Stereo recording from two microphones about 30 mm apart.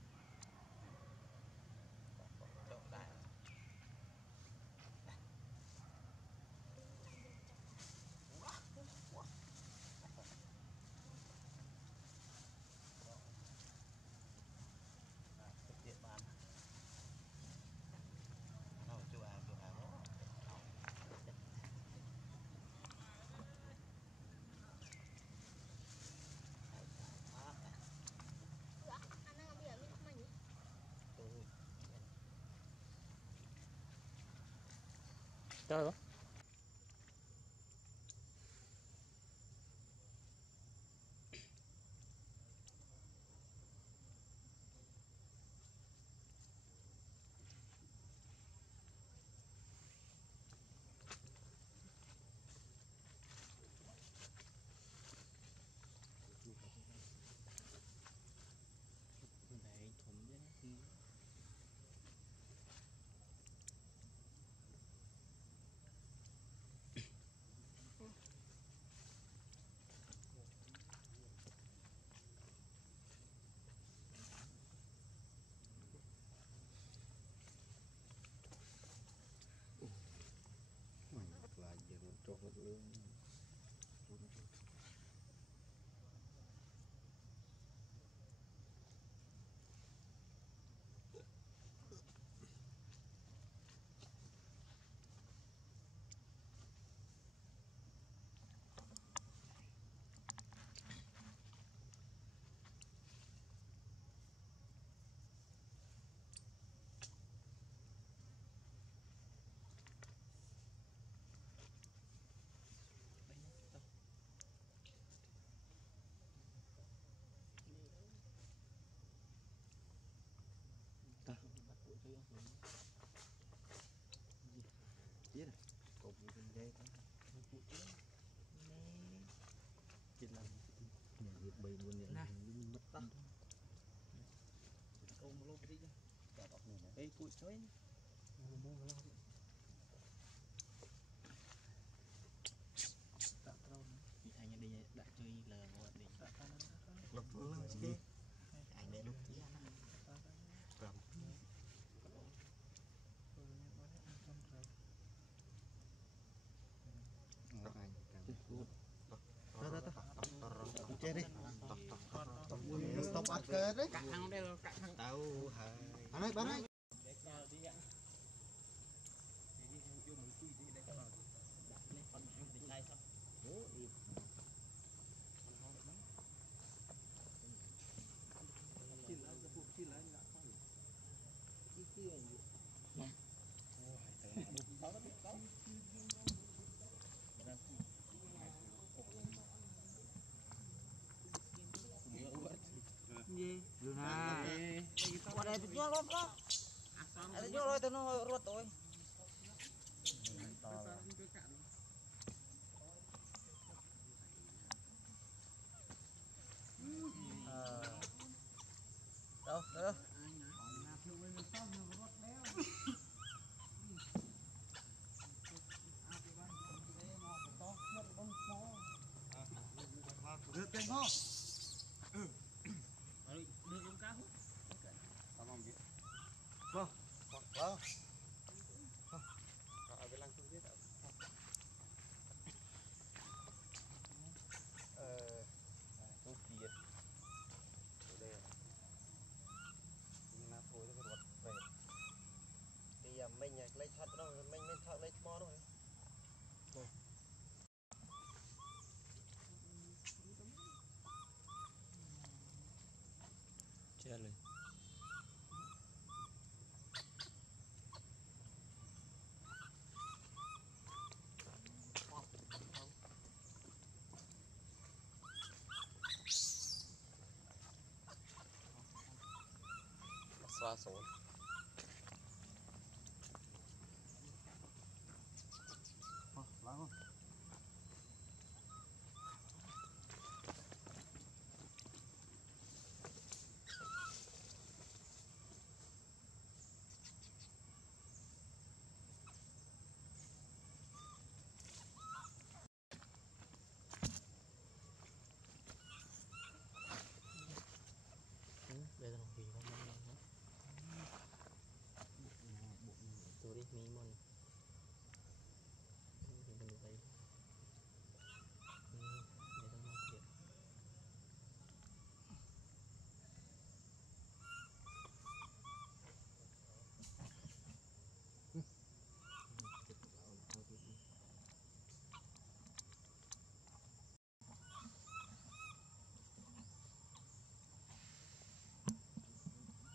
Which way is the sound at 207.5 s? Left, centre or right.
Centre.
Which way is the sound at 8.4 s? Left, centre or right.
Centre.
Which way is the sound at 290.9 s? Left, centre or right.
Centre.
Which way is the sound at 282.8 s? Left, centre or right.
Centre.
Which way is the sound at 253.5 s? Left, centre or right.
Centre.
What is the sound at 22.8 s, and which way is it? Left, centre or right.
Run, centre.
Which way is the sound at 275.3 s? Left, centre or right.
Left.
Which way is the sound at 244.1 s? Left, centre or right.
Centre.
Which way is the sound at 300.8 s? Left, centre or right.
Right.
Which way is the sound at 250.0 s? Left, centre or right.
Centre.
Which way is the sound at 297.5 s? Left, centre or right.
Right.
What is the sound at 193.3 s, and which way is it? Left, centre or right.
Cricket, centre.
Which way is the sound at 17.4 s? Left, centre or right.
Centre.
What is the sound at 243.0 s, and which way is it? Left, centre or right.
Cricket, centre.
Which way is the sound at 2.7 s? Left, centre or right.
Centre.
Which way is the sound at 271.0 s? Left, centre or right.
Centre.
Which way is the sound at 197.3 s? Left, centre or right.
Centre.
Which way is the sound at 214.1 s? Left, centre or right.
Centre.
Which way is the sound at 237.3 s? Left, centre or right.
Centre.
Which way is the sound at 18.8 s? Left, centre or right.
Centre.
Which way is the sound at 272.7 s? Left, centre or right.
Centre.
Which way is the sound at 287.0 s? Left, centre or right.
Left.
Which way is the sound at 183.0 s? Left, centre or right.
Centre.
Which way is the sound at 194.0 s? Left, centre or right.
Left.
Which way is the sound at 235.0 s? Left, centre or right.
Centre.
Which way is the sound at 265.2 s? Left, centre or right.
Centre.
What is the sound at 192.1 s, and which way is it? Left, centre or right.
Cricket, centre.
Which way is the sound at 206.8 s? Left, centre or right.
Centre.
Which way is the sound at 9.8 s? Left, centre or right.
Centre.